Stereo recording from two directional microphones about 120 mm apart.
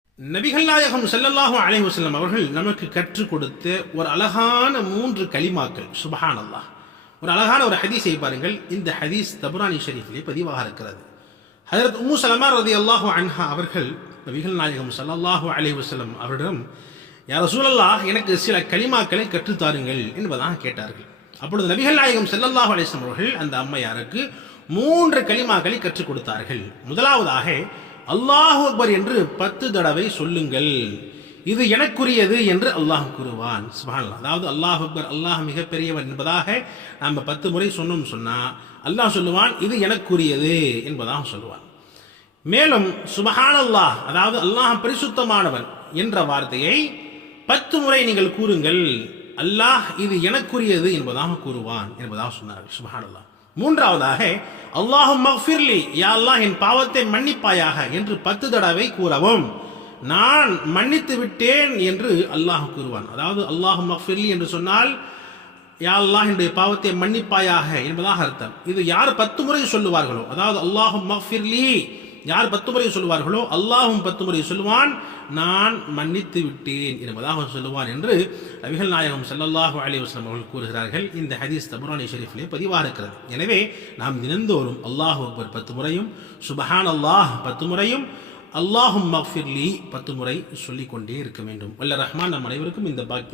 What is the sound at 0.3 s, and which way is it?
A man's voice, 15° left (ahead or behind).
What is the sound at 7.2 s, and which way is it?
A man's voice, 20° left (ahead or behind).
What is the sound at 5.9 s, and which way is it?
A man's voice, 15° left (ahead or behind).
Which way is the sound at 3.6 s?
20° left (ahead or behind).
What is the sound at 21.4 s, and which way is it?
A man's voice, 20° left (ahead or behind).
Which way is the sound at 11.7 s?
20° left (ahead or behind).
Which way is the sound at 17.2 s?
15° left (ahead or behind).